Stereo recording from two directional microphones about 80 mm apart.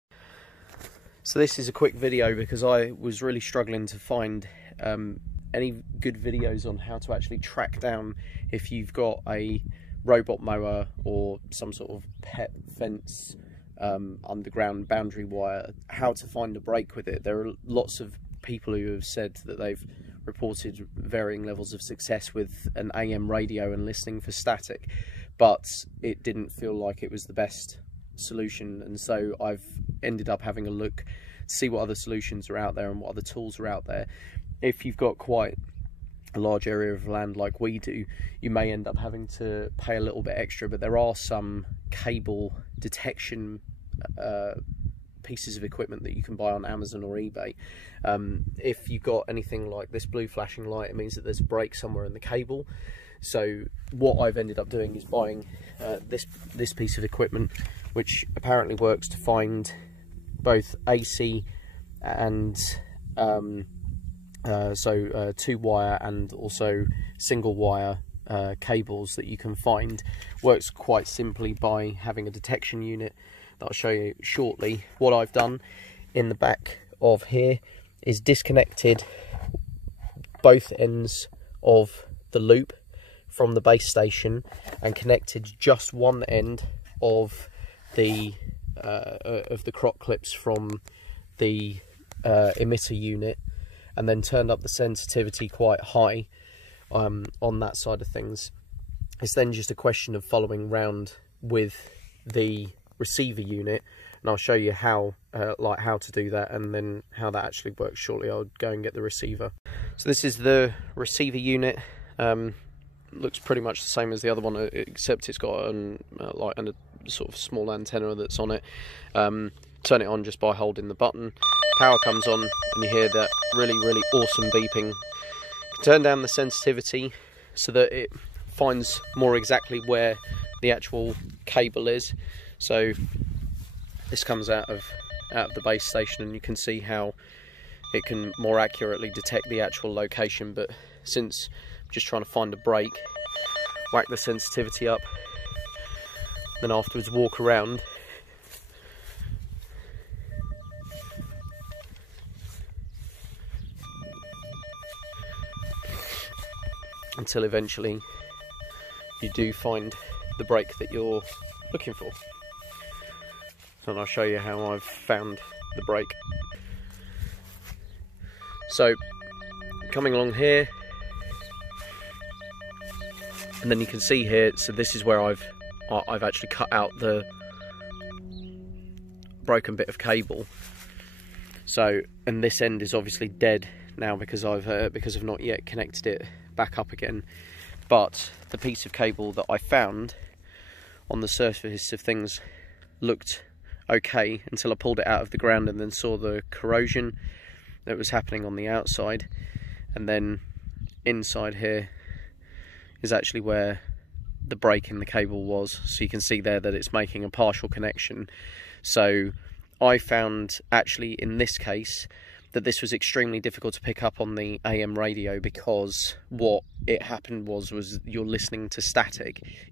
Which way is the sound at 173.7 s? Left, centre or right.
Left.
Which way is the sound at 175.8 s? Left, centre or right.
Left.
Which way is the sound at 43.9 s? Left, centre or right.
Centre.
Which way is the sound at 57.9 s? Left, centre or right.
Left.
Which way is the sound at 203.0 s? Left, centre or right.
Left.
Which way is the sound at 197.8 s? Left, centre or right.
Left.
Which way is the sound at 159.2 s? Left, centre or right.
Left.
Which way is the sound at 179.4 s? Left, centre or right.
Left.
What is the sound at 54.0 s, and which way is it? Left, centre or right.
Speech, left.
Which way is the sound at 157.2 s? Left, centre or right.
Left.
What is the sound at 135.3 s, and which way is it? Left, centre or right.
Speech, left.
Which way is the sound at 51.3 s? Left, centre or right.
Left.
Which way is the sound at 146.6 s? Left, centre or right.
Left.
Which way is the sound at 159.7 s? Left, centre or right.
Left.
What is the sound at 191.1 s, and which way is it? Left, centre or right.
Speech, left.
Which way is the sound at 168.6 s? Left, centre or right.
Left.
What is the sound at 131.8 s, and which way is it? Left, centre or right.
Speech, left.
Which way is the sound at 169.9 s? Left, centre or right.
Left.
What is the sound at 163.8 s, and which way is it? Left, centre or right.
Speech, left.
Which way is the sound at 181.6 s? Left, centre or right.
Left.